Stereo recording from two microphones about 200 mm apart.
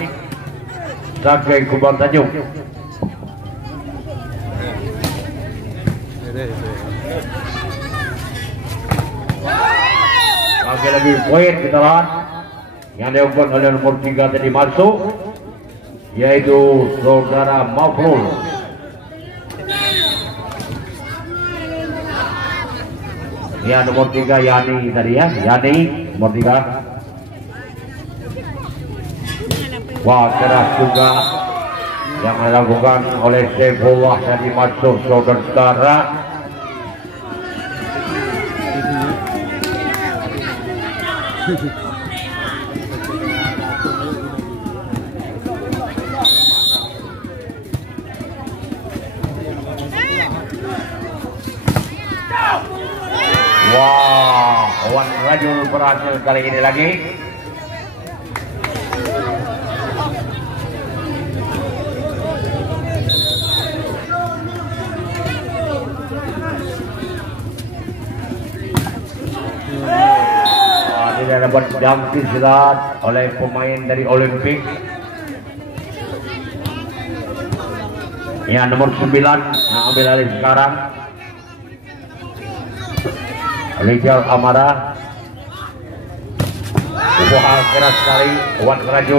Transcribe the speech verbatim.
ra về của bọn Thanh Nhung. Lagi lagi poin kita lawan yang dilakukan oleh nomor tiga tadi masuk, yaitu saudara Mafrul. Ya nomor tiga Yani tadi ya, Yani nomor tiga. Wah keras juga yang dilakukan oleh Saifullah tadi masuk saudara. Wow, Wan Rajul berhasil kali ini lagi. Tidak dapat jump istirahat oleh pemain dari Olimpik. Ya nomor sembilan yang ambil alih sekarang Rijal Amara. Wah keras sekali Wan Rajul.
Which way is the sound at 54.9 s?
30° right (ahead or behind).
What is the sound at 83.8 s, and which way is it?
A man's voice, 30° right (ahead or behind).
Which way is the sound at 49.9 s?
40° right (ahead or behind).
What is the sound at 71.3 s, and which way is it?
A man's voice, 30° right (ahead or behind).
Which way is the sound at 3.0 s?
30° right (ahead or behind).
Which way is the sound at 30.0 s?
30° right (ahead or behind).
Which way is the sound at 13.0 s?
30° right (ahead or behind).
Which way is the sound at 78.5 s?
30° right (ahead or behind).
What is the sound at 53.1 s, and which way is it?
Crowd, 35° right (ahead or behind).